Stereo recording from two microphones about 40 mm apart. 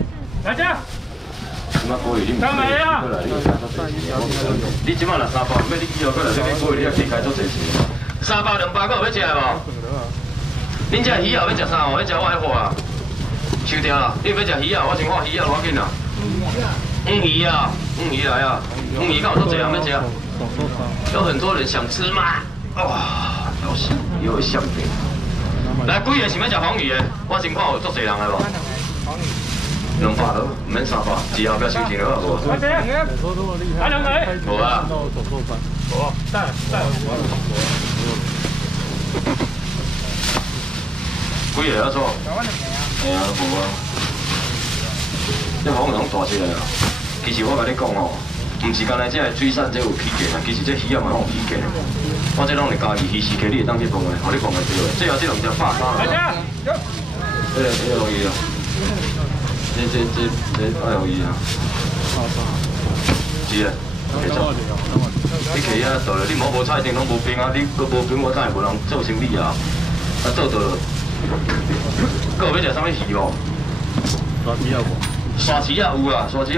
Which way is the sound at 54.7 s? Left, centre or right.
Centre.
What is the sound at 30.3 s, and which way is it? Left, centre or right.
Speech, left.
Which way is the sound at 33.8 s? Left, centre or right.
Left.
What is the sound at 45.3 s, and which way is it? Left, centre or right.
Speech, left.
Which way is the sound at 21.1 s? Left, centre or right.
Centre.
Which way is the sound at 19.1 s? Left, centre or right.
Left.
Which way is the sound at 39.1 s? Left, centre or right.
Centre.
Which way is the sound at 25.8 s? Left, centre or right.
Left.